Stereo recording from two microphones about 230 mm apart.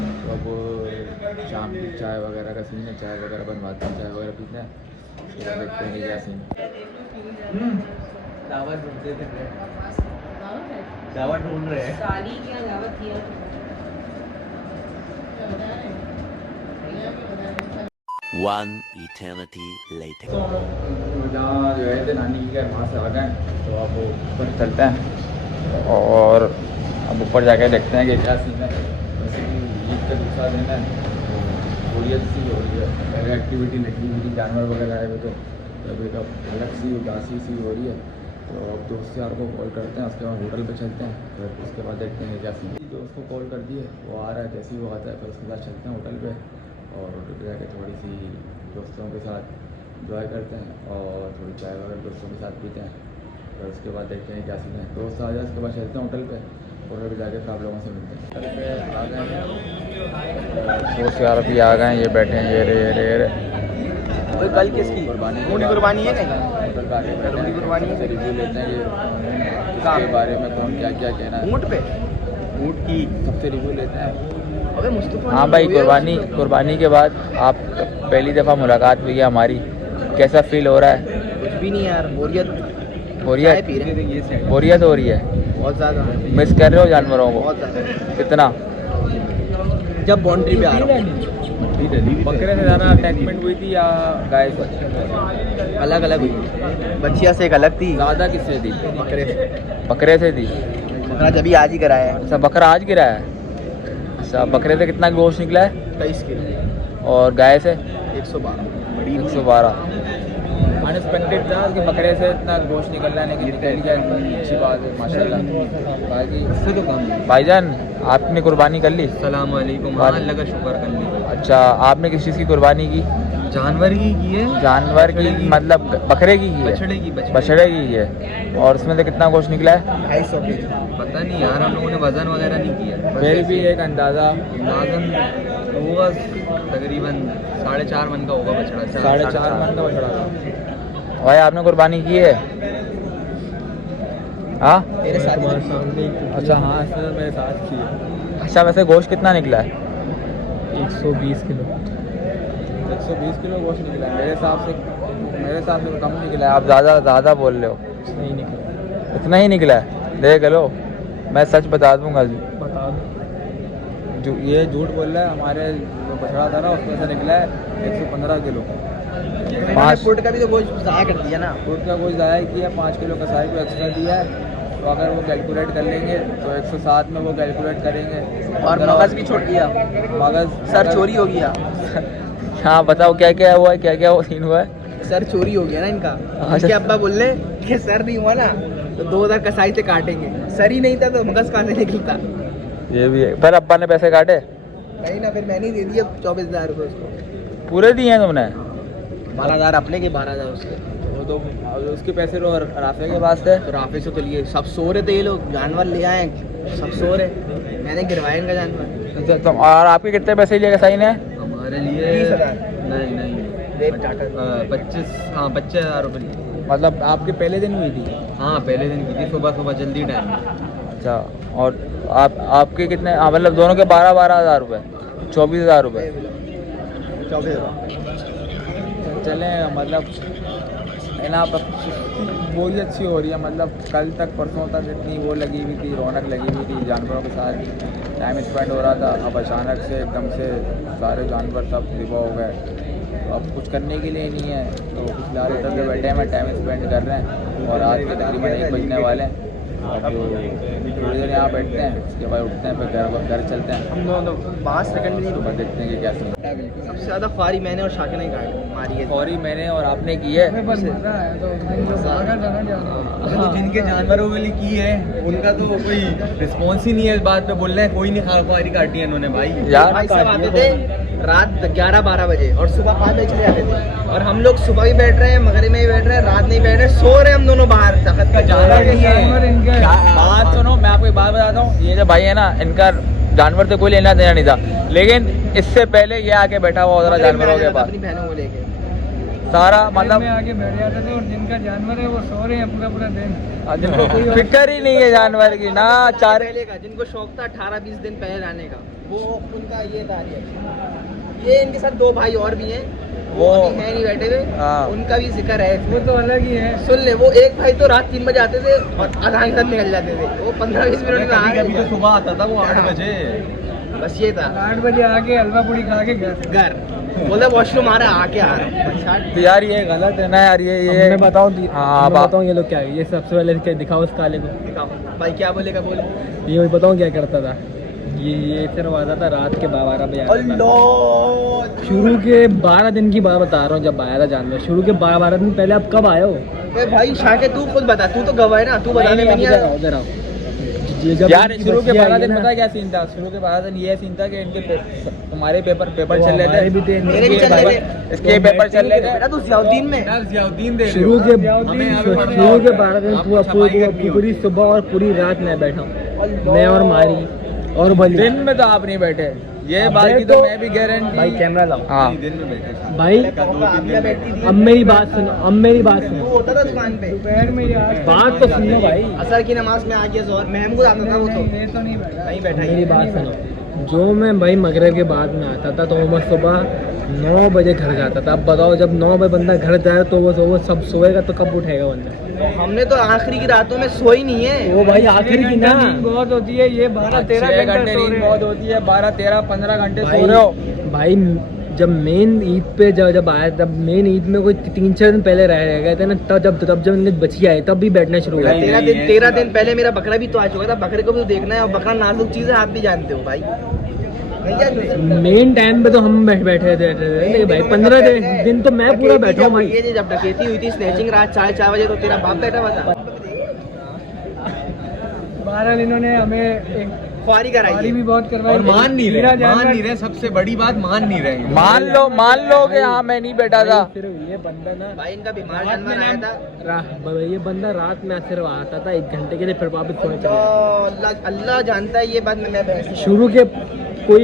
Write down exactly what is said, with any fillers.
तो अब शाम की चाय वगैरह का सीन है, चाय वगैरह बनवाते हैं, चाय वगैरह पीते हैं, उसके बाद देखते हैं क्या सीन। दावत ढूंढते थे, दावत ढूंढ रहे हैं, शादी क्या दावत किया। One eternity later. तो जहाँ जो है थे नानी के घर, वहाँ से आ गए, तो अब ऊपर चलते हैं और अब ऊपर जाके देखते हैं कि क्या सीन है। वैसे कि ईद का दूसरा दिन है, बोरियत सी हो रही है, पहले एक्टिविटी लगी हुई थी, जानवर वगैरह आए हुए थे, तब एक अलग सी उदासी सी हो रही है। तो अब दोस्त यार को कॉल करते हैं, उसके बाद होटल पे चलते हैं, फिर उसके बाद देखते हैं क्या सीन। दोस्त को कॉल कर दिए, वो आ रहा है, जैसे ही वो आता है फिर उसके बाद चलते हैं होटल पे, और होटल पे जाके थोड़ी सी दोस्तों के साथ इंजॉय करते हैं और थोड़ी चाय वगैरह दोस्तों के साथ पीते हैं, फिर उसके बाद देखते हैं क्या सीन है। दोस्त आ जाए उसके बाद चलते हैं होटल पे, होटल पे जाके आप लोगों से मिलते हैं। होटल पे आ गए हैं, दोस्त यार अभी आ गए हैं, ये बैठे हैं, ये रे ये रे ये रे तो कल किसकी कुर्बानी कुर्बानी है, होटल पे आके कुर्बानी से रिव्यू लेते हैं ये इसके बारे में, कौन क्या क्या कहना है ऊँट पे, ऊँट की सबसे रिव्यू लेते हैं। अबे मुस्तफा हाँ भाई, कुर्बानी कुर्बानी के बाद आप पहली दफ़ा मुलाकात हुई है हमारी, कैसा फील हो रहा है? कुछ भी नहीं यार, बोरियत बोरियत बोरियत हो रही है बहुत ज़्यादा। मिस कर रहे हो जानवरों को? बहुत ज़्यादा। कितना? जब बाउंड्री पे आ रहा हूँ। बकरे से ज़्यादा अटैचमेंट हुई थी या गाय से? अलग अलग हुई, बच्चिया से एक अलग थी। ज़्यादा किससे थी? बकरे से। बकरे से थी? बकरा जब आज ही कराया है। अच्छा, बकरा आज गिराया है। अच्छा, बकरे से कितना गोश्त निकला है? तेईस किलो। और गाय से? एक सौ बारह। एक सौ बारह। अनएक्सपेक्टेड था कि बकरे से इतना गोश्त निकल रहा है, लेकिन निकल गया, अच्छी बात है माशाल्लाह। बाकी उससे तो कम। भाईजान आपने कुर्बानी कर ली? सलाम वालेकुम। अल्लाह का शुक्र कर ली। अच्छा, आपने किस चीज़ की कुर्बानी की? जानवर की की है। जानवर की मतलब बकरे की की है? बछड़े की। बछड़े की है। और उसमें से कितना गोश्त निकला है? ढाई सौ के जी। पता नहीं यार, हम लोगों ने वजन वगैरह नहीं किया, फिर भी एक अंदाज़ा अंदाजन होगा, तकरीबन साढ़े चार मन का होगा बछड़ा। साढ़े चार मन का बछड़ा था। भाई आपने कुर्बानी की है? हाँ मेरे साथ। अच्छा हाँ सर, मेरे साथ की है। अच्छा, वैसे गोश्त कितना निकला है? एक सौ बीस किलो। एक सौ बीस किलो गोश्त निकला है। मेरे हिसाब से मेरे हिसाब से कम निकला है। आप ज़्यादा ज़्यादा बोल रहे हो। नहीं निकला। इतना ही निकला है? देख लो, मैं सच बता दूंगा। बता दो। जो ये झूठ बोल रहा है, हमारे जो बछड़ा था ना उसमें से निकला है एक सौ पंद्रह किलो। पाँच फुट का भी तो गोश्त ज़ाया कर दिया ना। फुट का गोश्त ज़ाया किया, पाँच किलो कसाई को एक्स्ट्रा दिया है। तो अगर वो कैलकुलेट कर लेंगे तो एक सौ सात में वो कैलकुलेट करेंगे। और मगज़ भी छोड़ दिया। मगज़ सर चोरी हो गया। हाँ बताओ क्या क्या हुआ है, क्या क्या वो सीन हुआ है? सर चोरी हो गया ना इनका। इनके अब्बा बोल रहे कि सर नहीं हुआ ना तो दो हज़ार कसाई से काटेंगे। सर ही नहीं था तो मगज़ कहाँ से निकलता? ये भी है। पर अब्बा ने पैसे काटे? नहीं ना, फिर मैंने ही दे दिया चौबीस हज़ार रुपये उसको। पूरे दिए हैं तुमने? बारह हज़ार अपने के, बारह हज़ार उसके। वो तो उसके पैसे तो राफे के पास थे। तो राफे से तो लिए, सब सो रहे थे ये लोग, जानवर ले आए सब सो रहे, मैंने गिरवाया इनका जानवर। अच्छा तो और आपके कितने पैसे लिए कसाई ने? हमारे लिए बीस हज़ार। नहीं नहीं पच्चीस हाँ पच्चीस हज़ार रुपये। मतलब आपके पहले दिन हुई थी? हाँ पहले दिन की थी, सुबह सुबह जल्दी टाइम। अच्छा, और आप आपके कितने? हाँ मतलब दोनों के बारह बारह हज़ार रुपये, चौबीस हज़ार रुपये। चौबीस हज़ार। चलें मतलब यहाँ पर बहुत अच्छी हो रही है, मतलब कल तक परसों तक इतनी वो लगी हुई थी, रौनक लगी हुई थी, जानवरों के साथ टाइम स्पेंड हो रहा था। अब अचानक से एकदम से सारे जानवर सब रिवा हो गए, अब कुछ करने के लिए नहीं है, तो फिलहाल इधर से बैठे हैं, टाइम स्पेंड कर रहे हैं और आज के तकरीबन एक बजने वाले हैं। अब थोड़ी देर यहाँ बैठते हैं, उसके बाद उठते हैं, फिर घर घर चलते हैं। हम दोनों पाँच सेकंड में तो देखते हैं कि क्या सीन है। सबसे ज़्यादा ख्वारी मैंने और शाकिर ने मारी है। ख्वारी मैंने और आपने की है, जिनके जानवरों वाली की है उनका तो कोई रिस्पॉन्स ही नहीं है इस बात पे, बोल रहे हैं कोई नहीं खा ख्वारी काटी है इन्होंने। भाई यार भाई सब आते थे रात ग्यारह बारह बजे और सुबह पाँच बजे चले जाते थे, और हम लोग सुबह भी बैठ रहे हैं, मगरिब में भी बैठ रहे हैं, रात नहीं बैठ रहे, सो रहे हम दोनों बाहर। तखत का जानवर नहीं है। बात सुनो, मैं आपको एक बात बताता हूँ, ये जो भाई है ना, इनका जानवर तो कोई लेना देना नहीं था, लेकिन इससे पहले ये आके बैठा हुआ होता जानवरों के पास अपनी बहनों को लेके सारा, मतलब आगे बैठ जाते थे। और जिनका जानवर है वो सो रहे हैं पूरा पूरा दिन, जिनको कोई फिक्र ही नहीं है जानवर की ना चारे का, जिनको शौक था अठारह बीस दिन पहले लाने का, वो उनका ये था। ये इनके साथ दो भाई और भी हैं, वो है नहीं बैठे हुए, उनका भी जिक्र है, वो तो अलग ही है। सुन ले, वो एक भाई तो रात तीन बजे आते थे और आधा के साथ निकल जाते थे, वो पंद्रह बीस मिनट में आ गए। सुबह आता था वो आठ बजे, बस ये था, आठ बजे आके हलवा पूड़ी खा के घर बोला वॉशरूम आ रहा है, आके आ रहा है। तो यार ये गलत है ना यार, ये ये मैं बताऊँ हाँ बताऊँ ये लोग क्या है। ये सबसे पहले क्या दिखाओ उस काले को, दिखाओ भाई क्या बोलेगा बोल। ये बताऊँ क्या करता था, ये ये फिर आता था रात के बारह बजे आता था। शुरू के बारह दिन की बात बता रहा हूँ, जब आया था जानवर, शुरू के बारह बारह दिन पहले। अब कब आया हो भाई शाके, तू खुद बता, तू तो गवाह है ना, तू बताने में नहीं आया। उधर आओ यार, शुरू के बारह दिन पता क्या सीन था? शुरू के बारह दिन ये सीन था कि इनके तुम्हारे पेपर पेपर चल रहे थे, इसके पेपर चल रहे थे, तो जियाउद्दीन में शुरू के शुरू के बारह दिन पूरी सुबह और पूरी रात मैं बैठा हूँ, मैं और मारी और दिन में तो आप नहीं बैठे, ये बात की तो मैं भी गारंटी। भाई कैमरा लाओ। हाँ दिन में बैठे भाई, अब मेरी बात सुनो, अब मेरी बात सुनो। वो होता था दुकान पे दोपहर में, बात तो सुनो भाई। असर की नमाज में आ गया जोर, महमूद आता था वो, तो मैं तो नहीं बैठा, नहीं बैठा। मेरी बात सुनो, जो मैं भाई मगरिब के बाद में आता था तो मैं सुबह नौ बजे घर जाता था। अब बताओ, जब नौ बजे बंदा घर जाए तो वो वो सब सोएगा तो कब उठेगा बंदा? हमने तो आखिरी की रातों में सोई नहीं है। वो भाई आखिरी की ना बहुत होती है, ये बारह तेरह घंटे नींद बहुत होती है, बारह तेरह पंद्रह घंटे सो रहे हो भाई। जब मेन ईद पे जब जब आया, जब मेन ईद में कोई तीन चार दिन पहले रह गए थे ना, तब जब तब जब इनके बच्ची आए तब भी बैठना शुरू हुआ। तेरह दिन तेरह दिन पहले मेरा बकरा भी तो आ चुका था, बकरे को भी तो देखना है, और बकरा नाजुक चीज़ है, आप भी जानते हो भाई। मेन टाइम पे तो हम बैठ बैठे थे भाई, पंद्रह दिन तो मैं पूरा बैठा हूँ भाई। ये जब डकैती हुई थी स्नैचिंग रात साढ़े चार बजे, तो तेरा बाप बैठा हुआ था। बहरहाल इन्होंने हमें एक ख्वारी कराई भी बहुत करवाई, और मान नहीं रहे, मान नहीं रहे। सबसे बड़ी बात मान नहीं रहे। मान लो मान लो कि हाँ मैं नहीं बैठा था। सिर्फ ये बंदा ना भाई, इनका बीमार जानवर आया था, ये बंदा रात में सिर्फ आता था एक घंटे के लिए, फिर वापस सोने चला। अल्लाह जानता है ये बात। मैं शुरू के कोई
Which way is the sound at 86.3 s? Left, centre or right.
Centre.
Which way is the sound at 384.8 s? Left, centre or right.
Left.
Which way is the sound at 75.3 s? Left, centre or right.
Centre.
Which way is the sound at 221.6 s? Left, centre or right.
Centre.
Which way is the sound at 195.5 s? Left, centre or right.
Right.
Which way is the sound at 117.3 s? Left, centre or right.
Centre.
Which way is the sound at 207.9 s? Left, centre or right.
Right.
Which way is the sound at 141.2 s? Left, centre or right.
Centre.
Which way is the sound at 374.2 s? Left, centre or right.
Right.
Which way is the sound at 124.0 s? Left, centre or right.
Right.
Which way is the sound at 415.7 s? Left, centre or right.
Right.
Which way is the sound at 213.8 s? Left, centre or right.
Right.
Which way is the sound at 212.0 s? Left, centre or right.
Right.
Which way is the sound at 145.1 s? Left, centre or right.
Right.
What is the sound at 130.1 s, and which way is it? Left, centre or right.
Speech, right.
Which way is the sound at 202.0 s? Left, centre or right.
Centre.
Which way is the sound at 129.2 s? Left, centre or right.
Centre.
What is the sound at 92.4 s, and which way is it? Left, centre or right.
Speech, centre.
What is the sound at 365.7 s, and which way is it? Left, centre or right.
A man's voice, right.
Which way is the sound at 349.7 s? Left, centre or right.
Right.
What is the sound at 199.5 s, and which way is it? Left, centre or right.
A man's voice, left.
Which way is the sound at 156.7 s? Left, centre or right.
Centre.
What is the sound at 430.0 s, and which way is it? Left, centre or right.
Speech, right.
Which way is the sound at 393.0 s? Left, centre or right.
Right.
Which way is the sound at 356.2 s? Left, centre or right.
Right.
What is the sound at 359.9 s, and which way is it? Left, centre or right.
Speech, right.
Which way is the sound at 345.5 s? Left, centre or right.
Right.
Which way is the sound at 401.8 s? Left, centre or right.
Right.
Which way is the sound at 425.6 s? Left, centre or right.
Right.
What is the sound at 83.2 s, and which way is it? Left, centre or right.
A man's voice, centre.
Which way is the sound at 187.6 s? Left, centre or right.
Right.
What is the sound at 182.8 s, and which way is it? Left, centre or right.
Speech, centre.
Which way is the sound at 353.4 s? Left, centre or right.
Right.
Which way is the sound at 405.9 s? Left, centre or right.
Right.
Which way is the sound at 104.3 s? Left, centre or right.
Centre.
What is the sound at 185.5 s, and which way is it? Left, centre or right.
A man's voice, centre.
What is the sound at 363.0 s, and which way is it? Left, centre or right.
A man's voice, right.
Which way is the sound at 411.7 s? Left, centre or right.
Right.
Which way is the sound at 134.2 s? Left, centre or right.
Right.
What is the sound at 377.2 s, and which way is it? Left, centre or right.
A man's voice, right.